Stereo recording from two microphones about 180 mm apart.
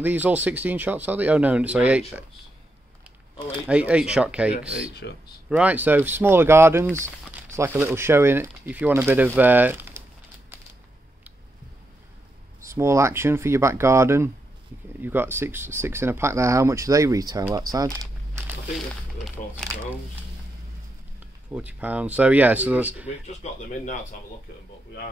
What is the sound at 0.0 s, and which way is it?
Speech, 10° right (ahead or behind).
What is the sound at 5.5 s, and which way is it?
Speech, 10° right (ahead or behind).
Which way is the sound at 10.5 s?
10° right (ahead or behind).